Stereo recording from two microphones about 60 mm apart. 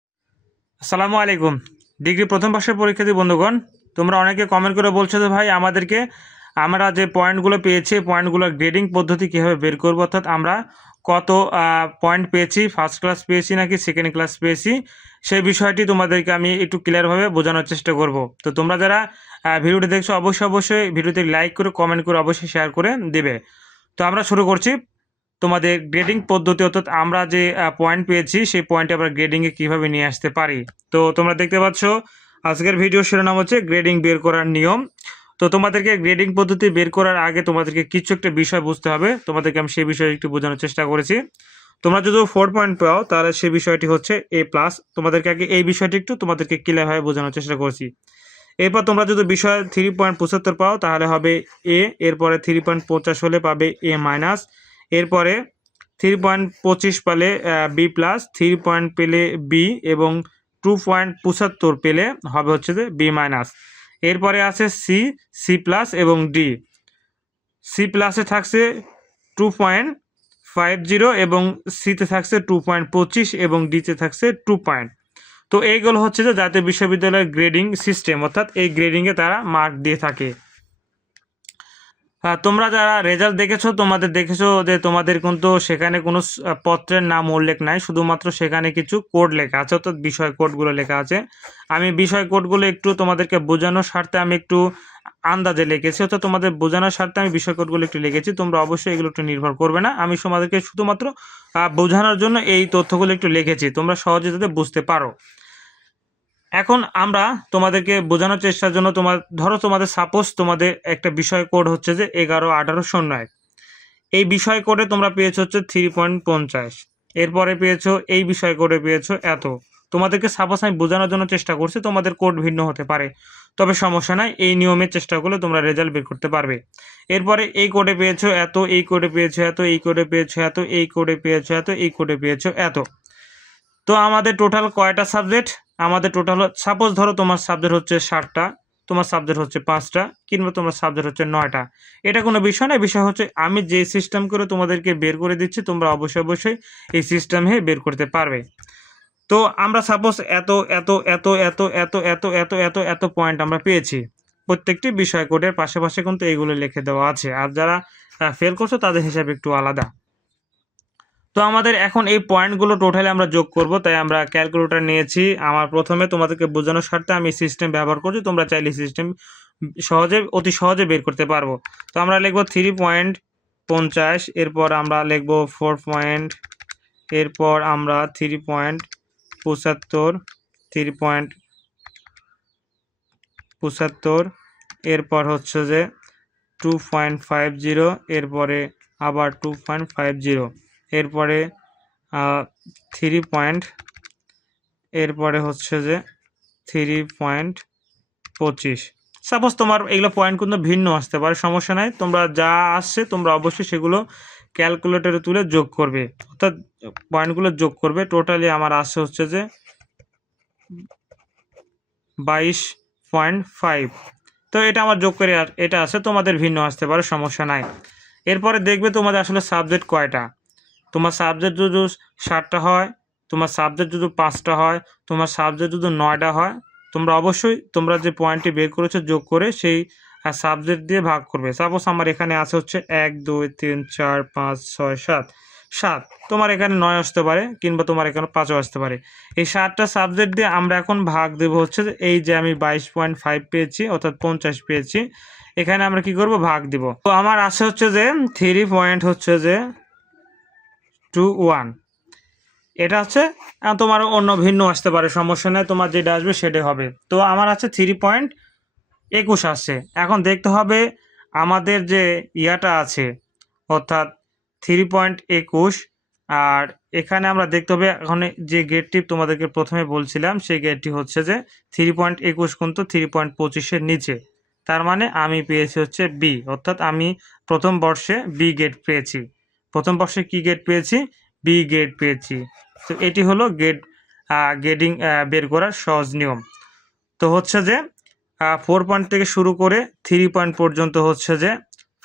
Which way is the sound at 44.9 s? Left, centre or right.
Right.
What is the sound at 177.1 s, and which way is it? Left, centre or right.
Speech, right.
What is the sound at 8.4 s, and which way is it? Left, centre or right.
Speech, right.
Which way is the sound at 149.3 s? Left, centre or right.
Right.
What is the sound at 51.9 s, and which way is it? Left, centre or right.
Speech, right.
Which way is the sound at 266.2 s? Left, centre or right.
Right.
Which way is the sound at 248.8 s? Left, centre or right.
Right.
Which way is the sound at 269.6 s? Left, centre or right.
Right.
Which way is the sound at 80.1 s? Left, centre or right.
Right.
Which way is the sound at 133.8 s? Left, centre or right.
Right.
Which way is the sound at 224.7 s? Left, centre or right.
Right.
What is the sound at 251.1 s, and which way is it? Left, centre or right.
Speech, right.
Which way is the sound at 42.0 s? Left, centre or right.
Right.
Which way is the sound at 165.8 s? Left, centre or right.
Right.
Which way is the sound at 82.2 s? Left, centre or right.
Right.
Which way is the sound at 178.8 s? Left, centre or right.
Right.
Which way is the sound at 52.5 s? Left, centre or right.
Right.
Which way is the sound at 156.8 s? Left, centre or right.
Right.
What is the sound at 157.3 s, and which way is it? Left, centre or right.
Speech, right.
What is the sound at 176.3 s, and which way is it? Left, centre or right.
Typing, right.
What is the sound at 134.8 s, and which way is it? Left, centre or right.
Speech, right.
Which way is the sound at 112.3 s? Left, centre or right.
Right.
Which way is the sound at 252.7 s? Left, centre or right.
Right.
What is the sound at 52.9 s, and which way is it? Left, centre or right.
Speech, right.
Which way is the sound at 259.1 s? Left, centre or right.
Right.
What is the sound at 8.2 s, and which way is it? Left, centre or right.
Speech, right.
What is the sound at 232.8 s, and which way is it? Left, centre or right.
Speech, right.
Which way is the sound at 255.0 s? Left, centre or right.
Right.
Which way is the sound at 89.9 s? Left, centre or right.
Right.